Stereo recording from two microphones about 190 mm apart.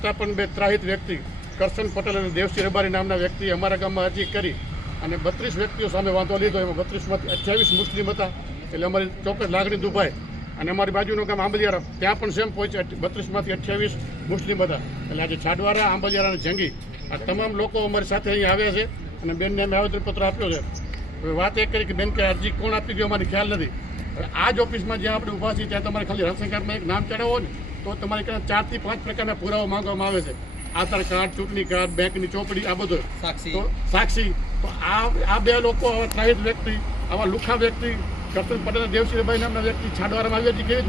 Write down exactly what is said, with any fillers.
પણ બે ત્રાહિત વ્યક્તિ કરશન પટેલ અને દેવસિંહ રબારી નામના વ્યક્તિએ અમારા ગામમાં અરજી કરી અને બત્રીસ વ્યક્તિઓ સામે વાંધો લીધો. એમાં બત્રીસમાંથી અઠ્યાવીસ મુસ્લિમ હતા, એટલે અમારી ચોક્કસ લાગણી દુભાઈ. અને અમારી બાજુનું ગામ આંબલિયારા, ત્યાં પણ સેમ પહોંચ્યા, બત્રીસમાંથી અઠ્યાવીસ મુસ્લિમ હતા. એટલે આજે છાડવારા, આંબલિયારા અને જંગી આ તમામ લોકો અમારી સાથે અહીંયા આવ્યા છે અને બેનને અમે આવેદનપત્ર આપ્યો છે. હવે વાત એ કરી કે બેન કે અરજી કોણ આપી ગયો અમારી ખ્યાલ નથી. હવે આ જ ઓફિસમાં જ્યાં આપણે ઊભા છીએ ત્યાં તમારે ખાલી રાશન કાર્ડમાં એક નામ ચડાવો ને તો તમારે ત્યાં ચારથી પાંચ પ્રકારના પુરાવા માંગવામાં આવે છે. આધાર કાર્ડ, ચૂંટણી કાર્ડ, બેંકની ચોપડી, આ બધું તો સાક્ષી. તો આ આ બે લોકો આવા ત્રાહિત વ્યક્તિ, આવા લુખા વ્યક્તિ કરશન પટેલ દેવસિંહ રબારી નામના વ્યક્તિ છાડવારામાં આવ્યા છે. કેવી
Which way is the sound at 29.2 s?
25° left (ahead or behind).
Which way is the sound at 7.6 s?
15° right (ahead or behind).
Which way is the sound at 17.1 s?
45° left (ahead or behind).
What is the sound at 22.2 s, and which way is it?
A man's voice, 30° left (ahead or behind).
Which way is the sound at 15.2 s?
45° left (ahead or behind).